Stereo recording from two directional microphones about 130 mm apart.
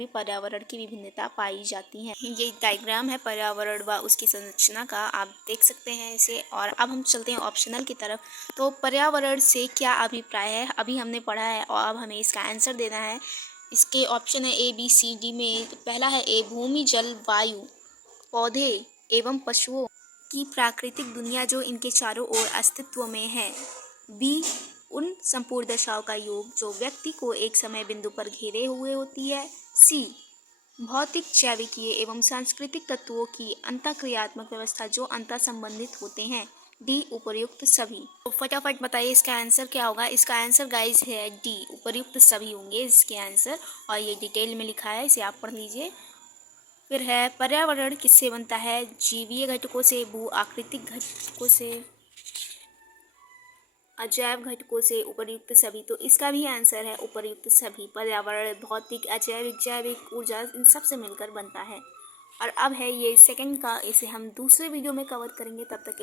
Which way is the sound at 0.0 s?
30° left (ahead or behind).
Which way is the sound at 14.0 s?
40° left (ahead or behind).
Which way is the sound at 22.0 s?
15° left (ahead or behind).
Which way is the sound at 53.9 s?
15° left (ahead or behind).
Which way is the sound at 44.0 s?
20° left (ahead or behind).